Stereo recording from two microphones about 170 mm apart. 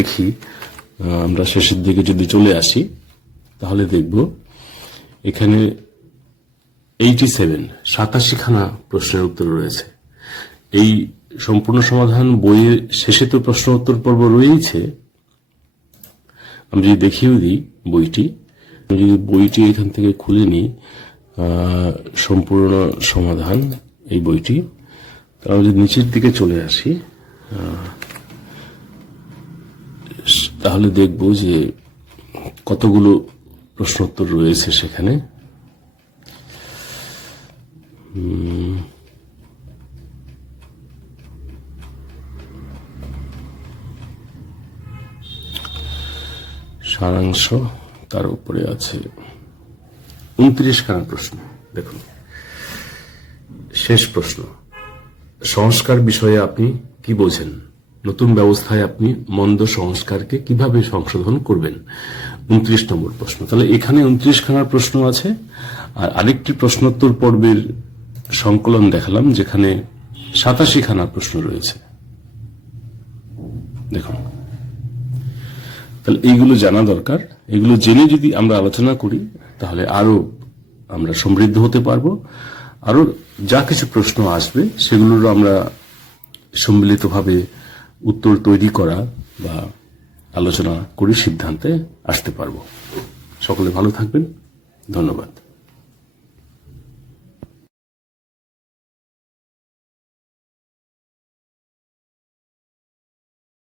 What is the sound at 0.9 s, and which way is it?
A man's voice, 35° left (ahead or behind).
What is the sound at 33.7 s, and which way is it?
Speech, 35° left (ahead or behind).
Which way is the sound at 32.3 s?
40° left (ahead or behind).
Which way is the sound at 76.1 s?
30° left (ahead or behind).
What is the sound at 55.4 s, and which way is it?
Speech, 15° left (ahead or behind).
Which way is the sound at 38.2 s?
45° left (ahead or behind).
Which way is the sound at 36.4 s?
30° left (ahead or behind).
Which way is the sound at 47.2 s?
35° left (ahead or behind).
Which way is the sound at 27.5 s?
10° left (ahead or behind).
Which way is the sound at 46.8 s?
35° left (ahead or behind).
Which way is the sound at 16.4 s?
35° left (ahead or behind).